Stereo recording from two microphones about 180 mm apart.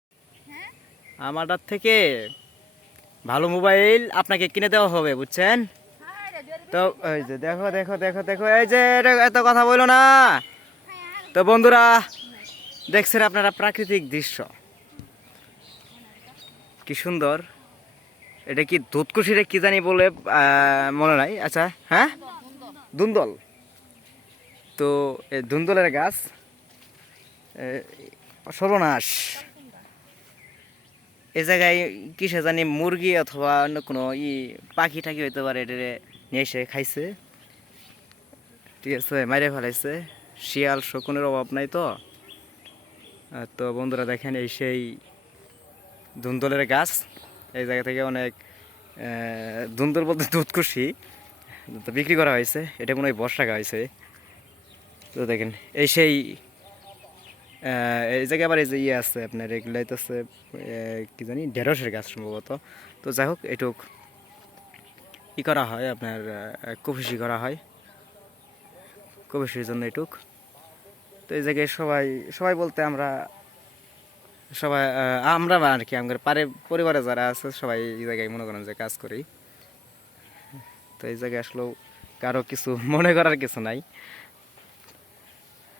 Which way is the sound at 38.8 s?
5° right (ahead or behind).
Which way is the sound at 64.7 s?
Centre (ahead or behind).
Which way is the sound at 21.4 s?
Centre (ahead or behind).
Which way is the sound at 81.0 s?
Centre (ahead or behind).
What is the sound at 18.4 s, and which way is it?
Speech, centre (ahead or behind).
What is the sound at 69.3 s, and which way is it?
Speech, 10° right (ahead or behind).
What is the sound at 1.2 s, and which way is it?
Speech, 5° left (ahead or behind).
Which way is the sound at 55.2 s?
10° right (ahead or behind).